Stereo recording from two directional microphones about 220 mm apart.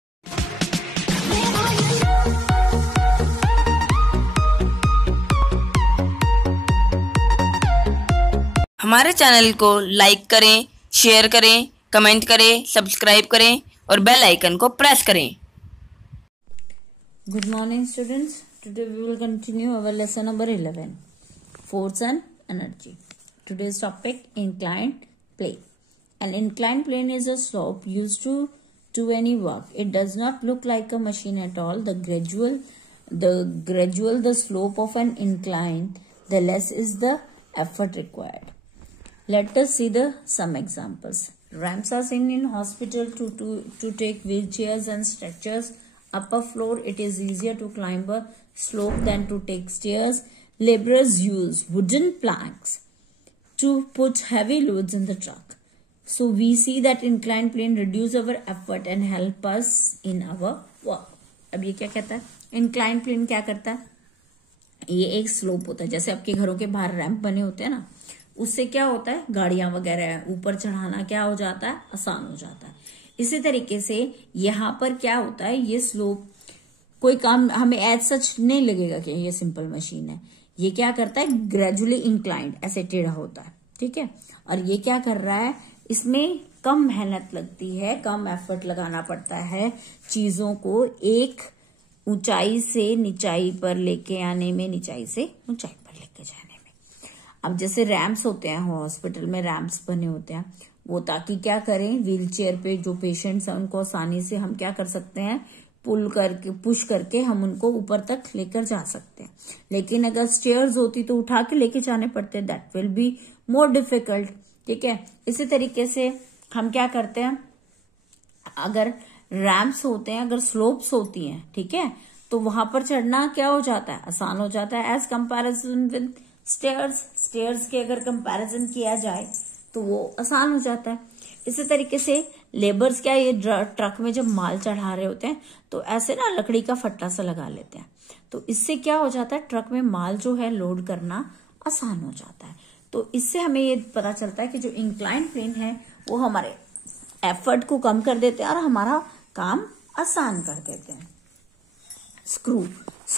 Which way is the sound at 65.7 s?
45° left (ahead or behind).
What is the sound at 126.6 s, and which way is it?
A woman's voice, 5° left (ahead or behind).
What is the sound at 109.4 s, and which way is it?
A woman's voice, 15° left (ahead or behind).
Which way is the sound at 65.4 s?
30° left (ahead or behind).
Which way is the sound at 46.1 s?
20° left (ahead or behind).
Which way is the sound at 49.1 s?
20° left (ahead or behind).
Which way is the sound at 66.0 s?
30° left (ahead or behind).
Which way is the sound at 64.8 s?
25° left (ahead or behind).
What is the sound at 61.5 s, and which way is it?
Speech, 55° left (ahead or behind).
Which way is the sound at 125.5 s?
35° left (ahead or behind).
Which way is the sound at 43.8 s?
25° left (ahead or behind).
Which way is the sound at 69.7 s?
30° left (ahead or behind).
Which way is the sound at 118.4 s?
10° left (ahead or behind).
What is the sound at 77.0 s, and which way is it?
A woman's voice, 20° left (ahead or behind).